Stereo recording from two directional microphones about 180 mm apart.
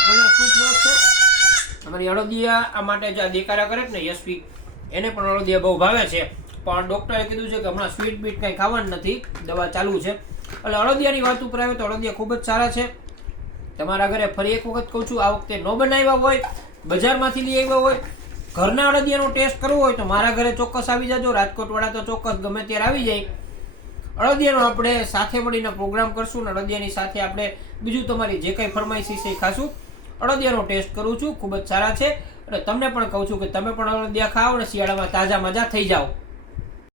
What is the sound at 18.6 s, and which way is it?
A man's voice, 20° left (ahead or behind).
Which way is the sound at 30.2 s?
20° left (ahead or behind).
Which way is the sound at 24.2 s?
20° left (ahead or behind).